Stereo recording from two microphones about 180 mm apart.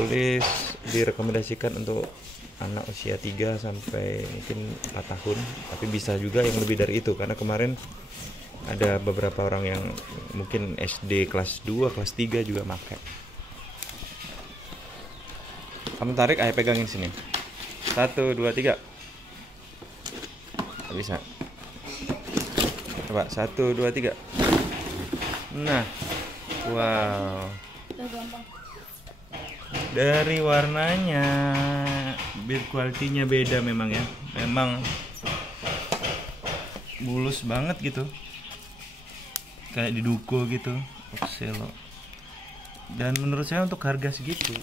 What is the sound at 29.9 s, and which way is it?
Speech, 5° right (ahead or behind).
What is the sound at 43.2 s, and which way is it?
Speech, 10° right (ahead or behind).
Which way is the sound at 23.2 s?
20° right (ahead or behind).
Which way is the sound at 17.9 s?
10° right (ahead or behind).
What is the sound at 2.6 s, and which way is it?
Speech, 25° left (ahead or behind).